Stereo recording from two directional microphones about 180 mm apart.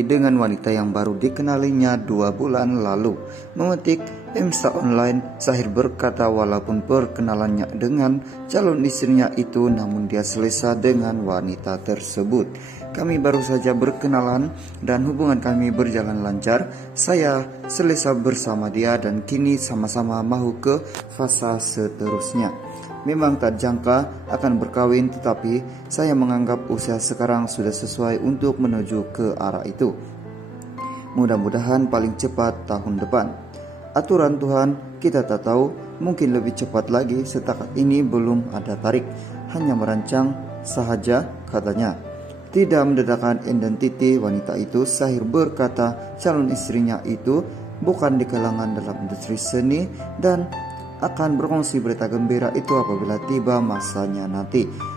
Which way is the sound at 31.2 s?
25° right (ahead or behind).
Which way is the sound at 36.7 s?
20° right (ahead or behind).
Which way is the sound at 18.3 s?
15° right (ahead or behind).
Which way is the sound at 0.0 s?
20° right (ahead or behind).